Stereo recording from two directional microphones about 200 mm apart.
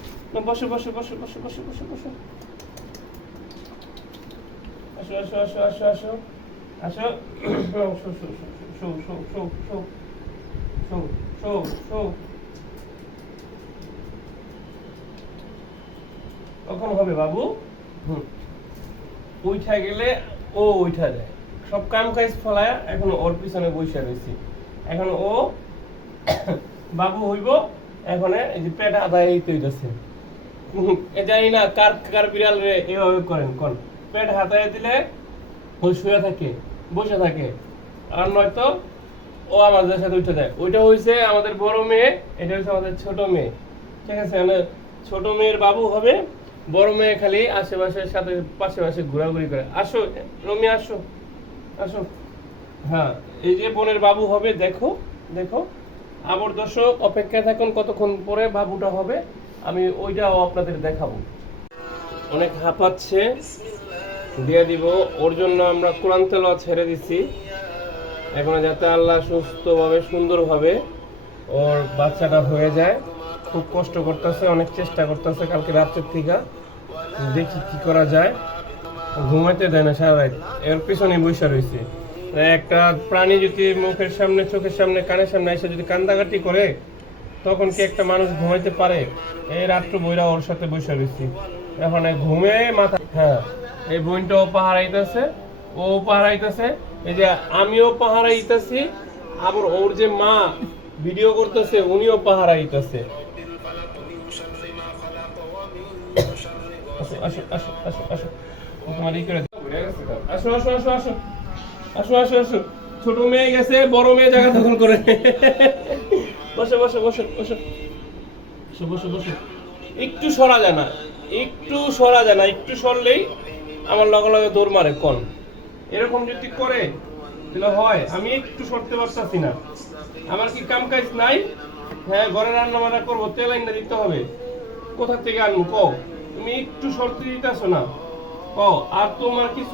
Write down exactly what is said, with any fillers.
বসো বসো বসো বসো বসো বসো বসো আসো আসো আসো আসো আসো আসো show show show show show show show show show কখন হবে বাবু? হুম উঠা গেলে ও উঠা যায়, সব কাম কাজ ফলায় এখন ওর পিছনে বসে রয়েছি। এখন ও বাবু হইব, এখন এই যে পেট আদায় হইতেছে, জানি না কার কার বিড়াল রে এভাবে করেন কোন পেট হাতায় দিলে ও শুয়ে থাকে বসে থাকে, আর নয়তো ও আমাদের সাথে উঠে যায়। ওইটা হয়েছে আমাদের বড় মেয়ে, এটা হচ্ছে আমাদের ছোট মেয়ে, ঠিক আছে? মানে ছোট মেয়ের বাবু হবে, বড় মেয়ে খালি আশেপাশের সাথে পাশে পাশে ঘোরাঘুরি করে। আসো রমি আসো আসো। হ্যাঁ এই যে বোনের বাবু হবে, দেখো দেখো। আবার দর্শক অপেক্ষায় থাকুন, কতক্ষণ পরে বাবুটা হবে আমি ওইটাও আপনাদের দেখাবো। অনেক হাঁপাচ্ছে, দিয়ে দিব। ওর জন্য আমরা কোরআন তেলাওয়াত ছেড়ে দিচ্ছি এখন, যাতে আল্লাহ সুস্থভাবে সুন্দরভাবে ওর বাচ্চাটা হয়ে যায়। খুব কষ্ট করতেছে, অনেক চেষ্টা করতেছে কালকে রাত্রের থেকে, দেখি কি করা যায়। ঘুমাইতে দেয় না সারা রাত, এর পিছনে বসে রয়েছে। একটা প্রাণী যদি মুখের সামনে চোখের সামনে কানের সামনে এসে যদি কান্দাকাটি করে, তখন কি একটা মানুষ ঘুমাইতে পারে? এই রাত্র বইরা ওর সাথে বসে রয়েছি, এখন ঘুমে মাথা। হ্যাঁ এই বোনটাও পাহারাইতেছে, ও পাহারাইতেছে, এই যে আমিও পাহারাইতেছি, আবার ওর যে মা ভিডিও করতেছে উনিও পাহারাইতেছে। আসো আসো আসো আসো আসো তোমার এই করে আসো আসো আসো আসো আসো আসো আসো। ছোট মেয়ে গেছে, বড় মেয়ে জায়গা দখল করে। বসে বসে বসে বসে বসে বসে বসে। একটু সরা যায় না, একটু সরা যায় না, একটু সরলেই আমার লগে লগে দৌড় মারে কোন। এরকম যদি করে তাহলে হয়, আমি একটু সরতে পারতাছি না। আমার কি কাম কাজ নাই? হ্যাঁ ঘরে রান্না বান্না করবো, তেল আইনা দিতে হবে, কোথা থেকে আনবো কও? তুমি একটু সরতে দিতেছো না কও। আর তোমার কিছু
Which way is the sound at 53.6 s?
30° left (ahead or behind).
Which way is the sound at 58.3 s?
10° left (ahead or behind).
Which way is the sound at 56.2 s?
40° left (ahead or behind).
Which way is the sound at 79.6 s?
55° left (ahead or behind).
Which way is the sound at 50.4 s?
Centre (ahead or behind).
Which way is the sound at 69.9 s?
30° left (ahead or behind).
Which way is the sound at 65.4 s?
40° left (ahead or behind).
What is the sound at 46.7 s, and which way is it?
A man's voice, 45° left (ahead or behind).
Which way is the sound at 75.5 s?
45° left (ahead or behind).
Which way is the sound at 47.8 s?
5° left (ahead or behind).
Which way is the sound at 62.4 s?
35° left (ahead or behind).